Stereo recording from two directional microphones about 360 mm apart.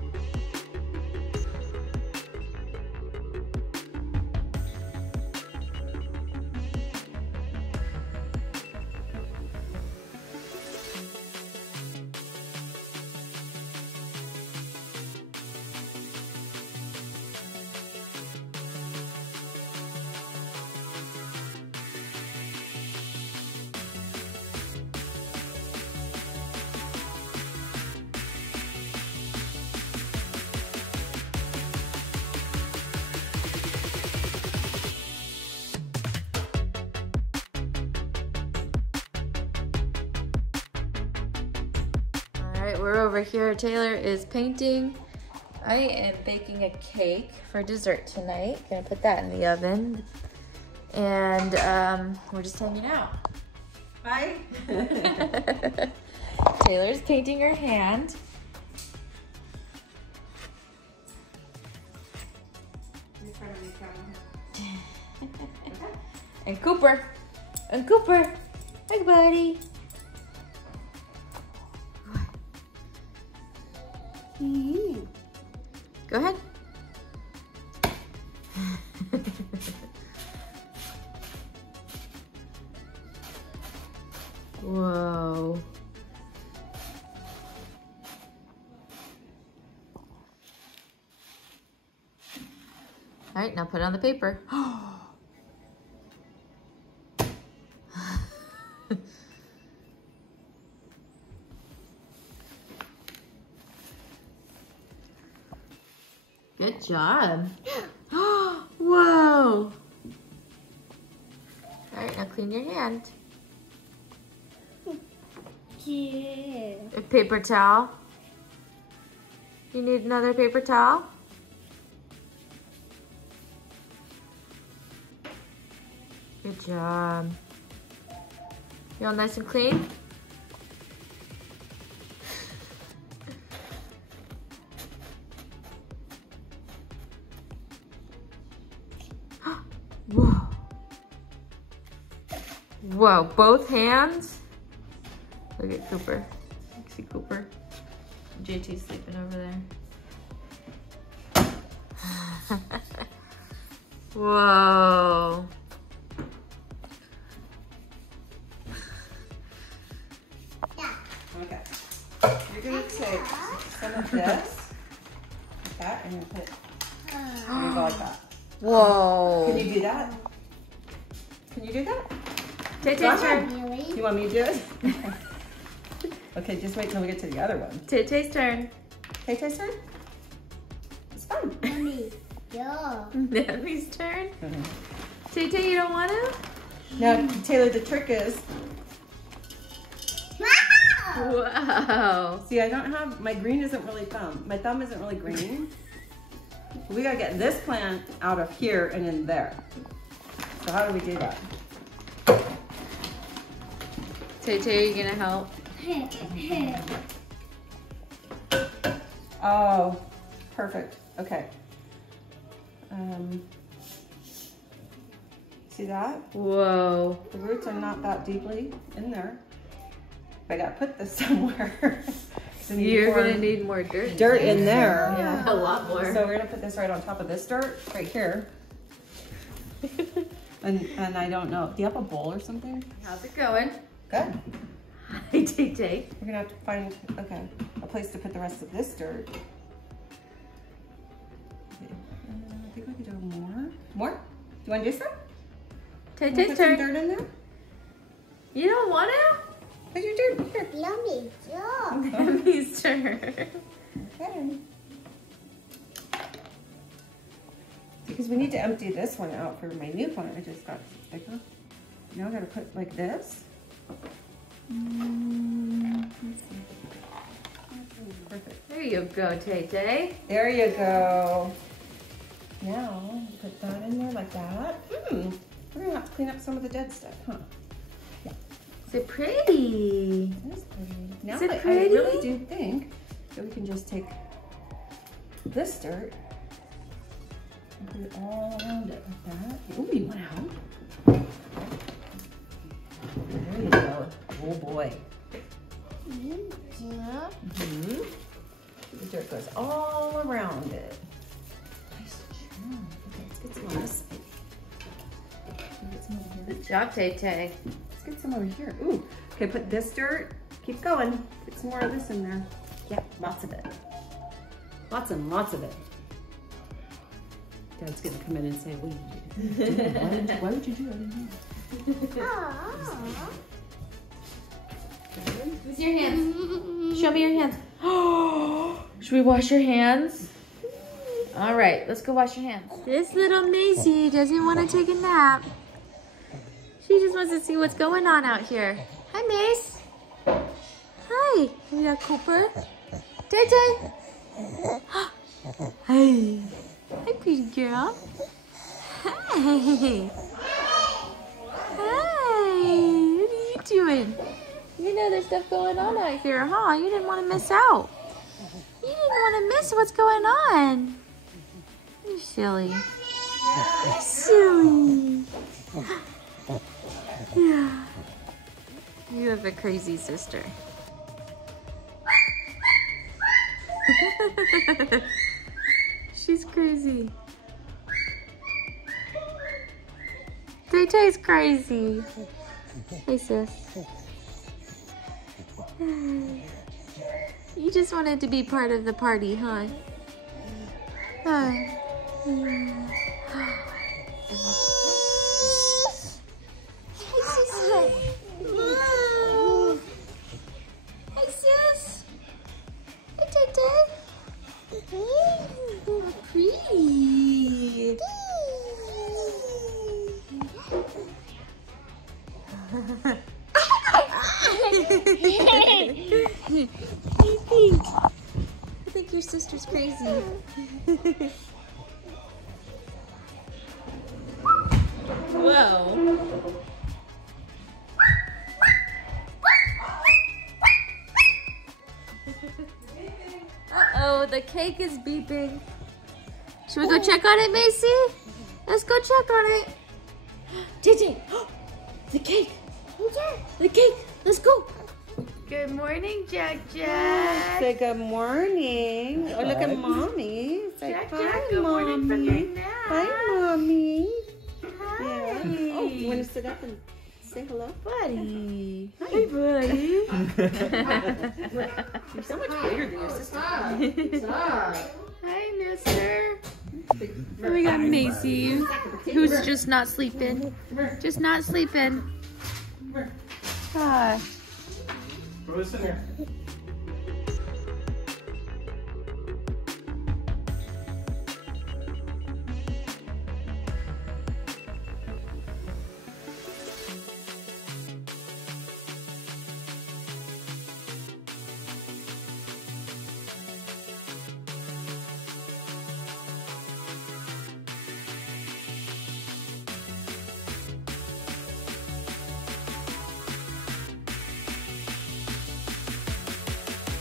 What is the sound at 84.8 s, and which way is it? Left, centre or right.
Music, centre.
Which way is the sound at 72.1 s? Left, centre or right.
Centre.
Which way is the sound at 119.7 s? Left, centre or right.
Centre.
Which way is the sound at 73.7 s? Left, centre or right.
Centre.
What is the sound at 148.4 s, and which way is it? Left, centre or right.
Speech, centre.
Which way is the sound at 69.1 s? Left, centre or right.
Centre.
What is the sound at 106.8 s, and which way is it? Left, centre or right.
Speech, centre.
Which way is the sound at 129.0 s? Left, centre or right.
Centre.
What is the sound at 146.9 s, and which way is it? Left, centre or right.
Music, centre.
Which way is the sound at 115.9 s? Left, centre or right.
Centre.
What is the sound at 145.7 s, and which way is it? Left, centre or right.
Speech, centre.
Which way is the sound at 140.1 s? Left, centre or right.
Centre.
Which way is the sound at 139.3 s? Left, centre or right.
Centre.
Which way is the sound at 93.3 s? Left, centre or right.
Centre.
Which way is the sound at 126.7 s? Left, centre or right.
Centre.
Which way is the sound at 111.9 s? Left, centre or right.
Centre.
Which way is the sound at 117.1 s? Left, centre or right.
Centre.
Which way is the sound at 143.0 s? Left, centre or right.
Centre.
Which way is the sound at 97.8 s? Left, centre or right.
Centre.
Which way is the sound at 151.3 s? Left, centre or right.
Centre.